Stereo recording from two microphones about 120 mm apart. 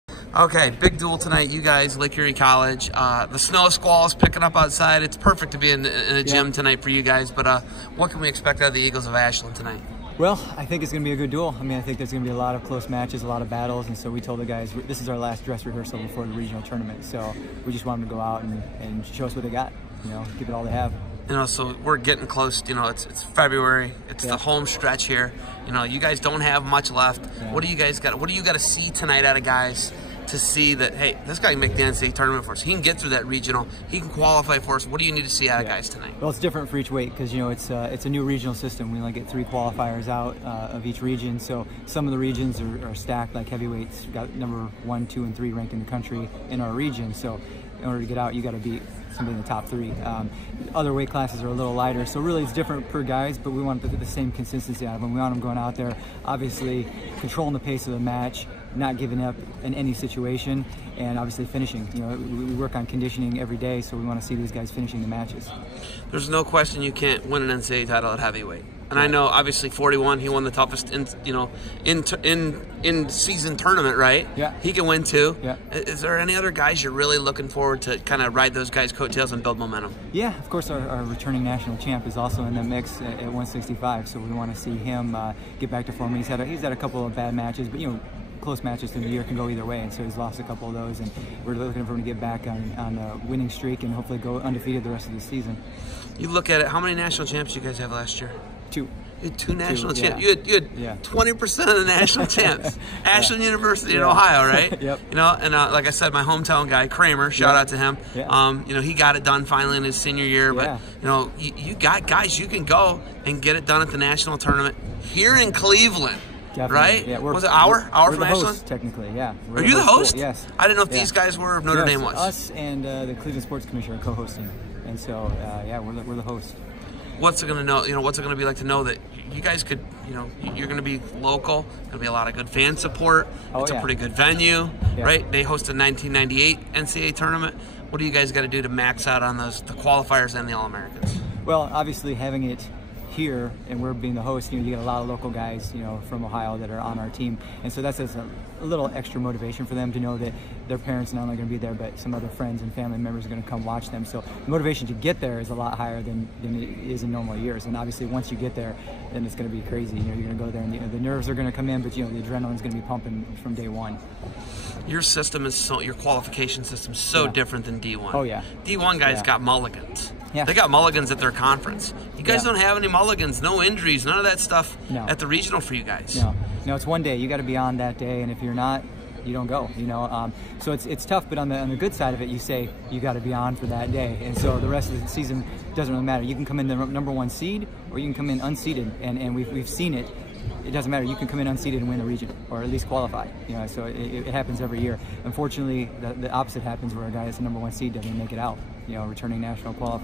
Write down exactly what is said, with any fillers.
Okay, big duel tonight, you guys, Lake Erie College. Uh, the snow squall is picking up outside. It's perfect to be in, in a gym yeah. tonight for you guys, but uh, what can we expect out of the Eagles of Ashland tonight? Well, I think it's going to be a good duel. I mean, I think there's going to be a lot of close matches, a lot of battles, and so we told the guys this is our last dress rehearsal before the regional tournament, so we just want them to go out and, and show us what they got, you know, give it all they have. You know, so we're getting close, you know, it's, it's February, it's yeah. the home stretch here. You know, you guys don't have much left. Yeah. What do you guys got, what do you got to see tonight out of guys to see that, hey, this guy can make the N C double A tournament for us. He can get through that regional. He can qualify for us. What do you need to see out yeah. of guys tonight? Well, it's different for each weight because, you know, it's uh, it's a new regional system. We only get three qualifiers out uh, of each region. So some of the regions are, are stacked like heavyweights. We've got number one, two, and three ranked in the country in our region. So in order to get out, you got to beat somebody in the top three. Um, other weight classes are a little lighter, so really it's different per guys, but we want the, the same consistency out of them. We want them going out there, obviously controlling the pace of the match, not giving up in any situation, and obviously finishing. You know, we, we work on conditioning every day, so we want to see these guys finishing the matches. There's no question you can't win an N C double A title at heavyweight. And I know, obviously, forty-one, he won the toughest, in, you know, in in in season tournament, right? Yeah. He can win too. Yeah. Is there any other guys you're really looking forward to kind of ride those guys' coattails and build momentum? Yeah, of course. Our, our returning national champ is also in the mix at, at one sixty-five, so we want to see him uh, get back to form. He's had a, he's had a couple of bad matches, but you know, close matches through the year can go either way, and so he's lost a couple of those, and we're looking for him to get back on, on a winning streak and hopefully go undefeated the rest of the season. You look at it, how many national champs you guys have last year? Two. You had two national two, champs. Yeah. You had, you had yeah. twenty percent of the national champs. Ashland yeah. University yeah. in Ohio, right? Yep. You know, and uh, like I said, my hometown guy, Kramer, shout yep. out to him. Yeah. Um, you know, he got it done finally in his senior year. But, yeah. you know, you, you got guys, you can go and get it done at the national tournament here in Cleveland. Definitely. Right? Yeah, we're, was it hour? Hour we're from the Ashland? Host, technically, yeah. We're Are you the host? School. Yes. I didn't know if yeah. these guys were, if Notre yes, Dame was. Us and uh, the Cleveland Sports Commission are co-hosting. And so, uh, yeah, we're the, we're the host. What's it going to know? You know, what's it going to be like to know that you guys could, you know, you're going to be local. Going to be a lot of good fan support. Oh, it's yeah. a pretty good venue, yeah. right? They hosted nineteen ninety-eight N C double A tournament. What do you guys got to do to max out on those, the qualifiers and the All-Americans? Well, obviously having it here and we're being the host, you know, you get a lot of local guys, you know, from Ohio that are on our team, and so that's a, a little extra motivation for them to know that their parents are not only going to be there, but some other friends and family members are going to come watch them. So the motivation to get there is a lot higher than, than it is in normal years. And obviously, once you get there, then it's going to be crazy. You know, you're going to go there, and you know, the nerves are going to come in, but you know, the adrenaline's going to be pumping from day one. Your system is so, your qualification system is so yeah. different than D one. Oh yeah, D one guys yeah. got mulligans. Yeah. They got mulligans at their conference. You guys yeah. don't have any mulligans, no injuries, none of that stuff no. at the regional for you guys. No, no, it's one day. You got to be on that day, and if you're not, you don't go. You know, um, so it's it's tough. But on the on the good side of it, you say you got to be on for that day, and so the rest of the season doesn't really matter. You can come in the number one seed, or you can come in unseeded, and and we've we've seen it. It doesn't matter. You can come in unseeded and win the region, or at least qualify. You know, so it, it happens every year. Unfortunately, the, the opposite happens where a guy that's the number one seed doesn't make it out. You know, returning national qualifier.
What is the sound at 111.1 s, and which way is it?
Speech, 55° left (ahead or behind).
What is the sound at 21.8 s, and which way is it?
Speech, 35° left (ahead or behind).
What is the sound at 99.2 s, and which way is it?
A man's voice, 55° left (ahead or behind).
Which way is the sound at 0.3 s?
35° left (ahead or behind).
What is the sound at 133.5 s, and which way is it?
Speech, 55° left (ahead or behind).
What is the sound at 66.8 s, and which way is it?
Speech, 50° left (ahead or behind).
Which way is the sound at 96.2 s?
50° left (ahead or behind).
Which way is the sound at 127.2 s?
50° left (ahead or behind).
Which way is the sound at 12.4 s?
25° left (ahead or behind).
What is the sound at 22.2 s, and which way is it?
A man's voice, 40° left (ahead or behind).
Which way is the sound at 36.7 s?
65° left (ahead or behind).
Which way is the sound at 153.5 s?
Centre (ahead or behind).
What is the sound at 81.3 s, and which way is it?
Speech, 45° right (ahead or behind).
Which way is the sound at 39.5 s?
30° left (ahead or behind).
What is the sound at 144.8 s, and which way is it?
Speech, 5° left (ahead or behind).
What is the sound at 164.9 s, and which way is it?
Speech, 55° left (ahead or behind).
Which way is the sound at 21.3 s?
45° left (ahead or behind).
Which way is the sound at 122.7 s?
40° right (ahead or behind).